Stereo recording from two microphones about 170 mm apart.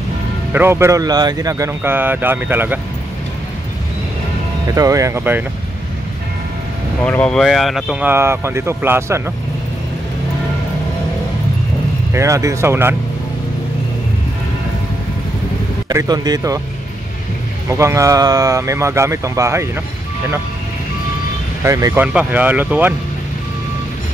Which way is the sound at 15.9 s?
20° right (ahead or behind).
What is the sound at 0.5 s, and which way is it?
Speech, 15° right (ahead or behind).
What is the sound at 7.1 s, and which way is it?
Speech, 5° left (ahead or behind).